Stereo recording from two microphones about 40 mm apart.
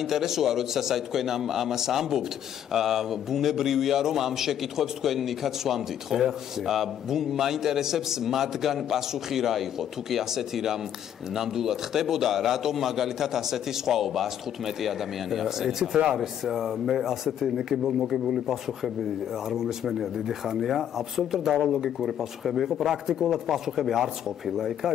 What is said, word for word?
Ინტერესოა, როდესაც აი თქვენ ამ ამას ამბობთ, ბუნებრივია რომ ამ შეკითხვებს თქვენ იქაც სვამდით, ხო? მაინტერესებს მათგან პასუხი რა იყო, თუ კი ასეთი რამ ნამდვილად ხდებოდა, რატომ მაგალითად ასეთი სხვაობა ას თხუთმეტი ადამიანი ახსენება? იცით რა არის, მე ასეთი მოკიბული პასუხები არ მომისმენია დიდი ხანია, აბსოლუტურად არალოგიკური პასუხები იყო, პრაქტიკულად პასუხები არც ყოფილა იქ.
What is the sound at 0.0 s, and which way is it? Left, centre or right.
A man's voice, centre.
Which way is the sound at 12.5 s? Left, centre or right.
Centre.